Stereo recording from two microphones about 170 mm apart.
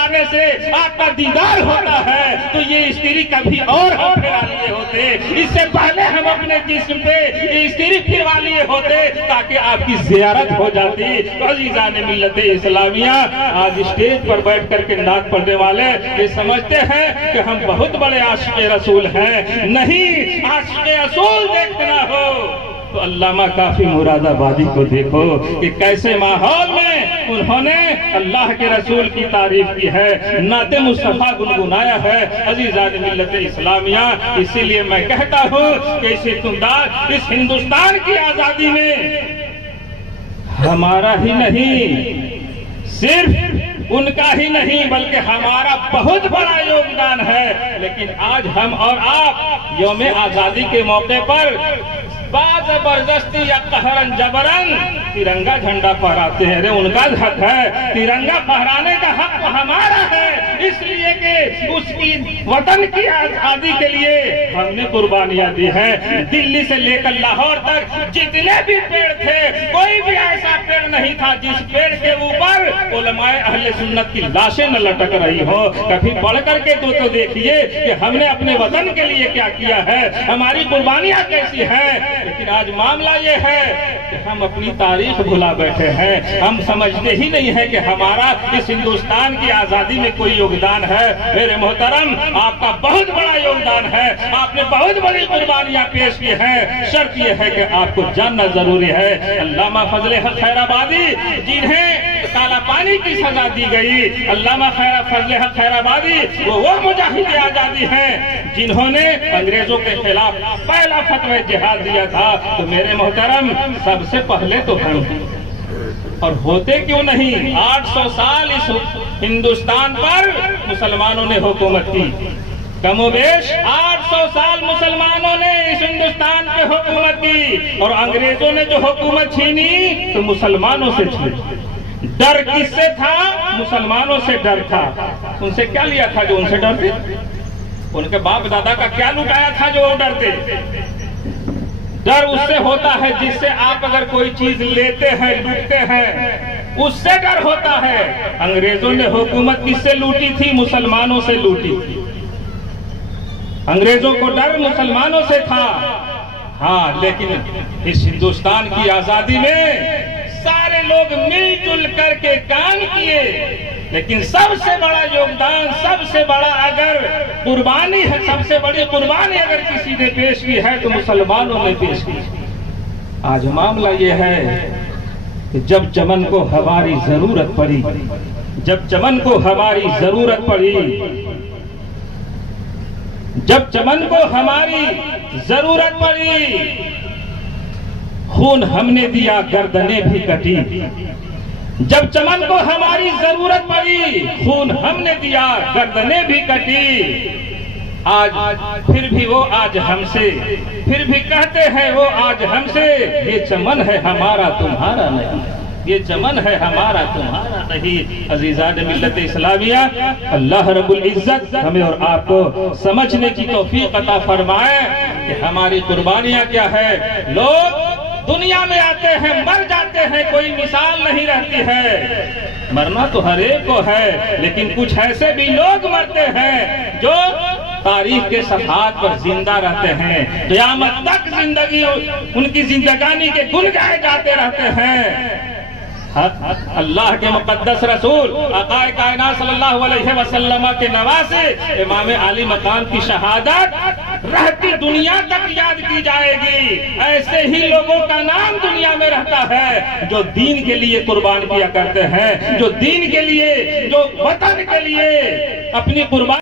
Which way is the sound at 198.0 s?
35° left (ahead or behind).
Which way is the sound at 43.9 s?
35° left (ahead or behind).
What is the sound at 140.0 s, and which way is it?
A man's voice, 35° left (ahead or behind).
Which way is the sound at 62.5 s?
40° left (ahead or behind).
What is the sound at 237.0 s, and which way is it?
A man's voice, 35° left (ahead or behind).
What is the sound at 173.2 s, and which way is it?
A man's voice, 40° left (ahead or behind).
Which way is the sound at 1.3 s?
30° left (ahead or behind).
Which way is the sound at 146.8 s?
40° left (ahead or behind).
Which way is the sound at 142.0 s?
35° left (ahead or behind).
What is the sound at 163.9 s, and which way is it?
A man's voice, 40° left (ahead or behind).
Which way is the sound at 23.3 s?
35° left (ahead or behind).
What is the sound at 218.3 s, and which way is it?
A man's voice, 35° left (ahead or behind).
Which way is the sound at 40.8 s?
35° left (ahead or behind).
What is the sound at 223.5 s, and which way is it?
A man's voice, 35° left (ahead or behind).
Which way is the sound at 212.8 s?
35° left (ahead or behind).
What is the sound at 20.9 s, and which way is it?
A man's voice, 35° left (ahead or behind).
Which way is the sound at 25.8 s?
35° left (ahead or behind).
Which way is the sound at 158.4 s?
40° left (ahead or behind).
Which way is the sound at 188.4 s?
35° left (ahead or behind).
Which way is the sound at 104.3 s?
40° left (ahead or behind).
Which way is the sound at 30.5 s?
35° left (ahead or behind).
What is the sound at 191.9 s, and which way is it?
A man's voice, 35° left (ahead or behind).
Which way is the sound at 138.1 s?
35° left (ahead or behind).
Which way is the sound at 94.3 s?
40° left (ahead or behind).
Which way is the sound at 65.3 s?
40° left (ahead or behind).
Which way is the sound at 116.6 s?
35° left (ahead or behind).